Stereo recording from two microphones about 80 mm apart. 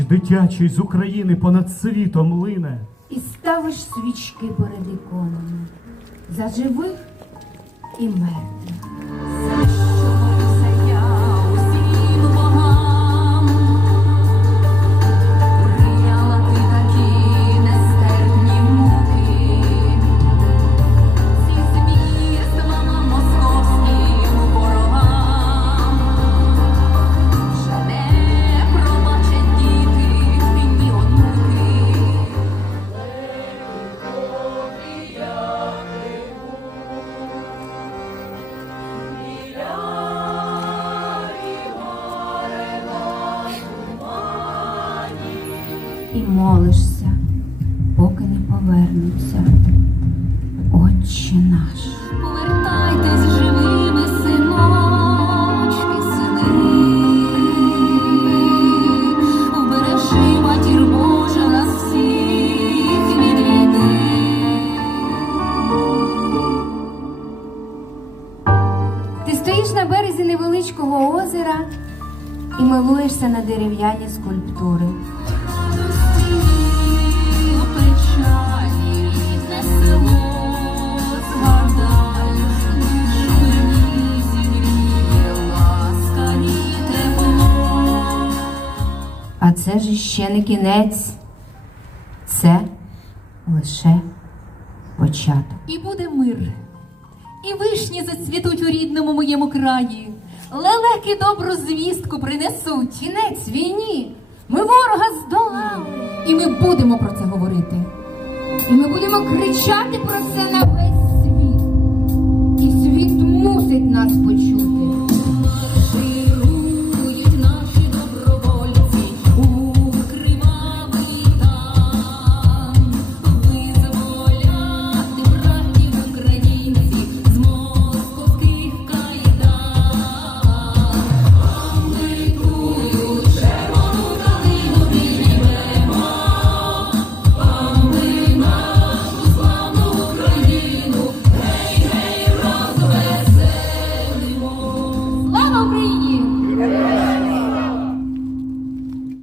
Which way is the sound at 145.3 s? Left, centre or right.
Right.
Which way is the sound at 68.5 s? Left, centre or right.
Centre.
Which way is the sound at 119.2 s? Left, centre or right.
Centre.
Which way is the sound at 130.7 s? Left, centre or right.
Centre.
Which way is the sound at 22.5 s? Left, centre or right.
Centre.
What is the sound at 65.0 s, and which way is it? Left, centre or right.
Music, centre.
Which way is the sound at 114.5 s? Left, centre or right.
Centre.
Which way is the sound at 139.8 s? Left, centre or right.
Centre.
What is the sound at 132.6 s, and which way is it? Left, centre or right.
Music, centre.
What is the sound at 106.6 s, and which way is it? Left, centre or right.
Music, centre.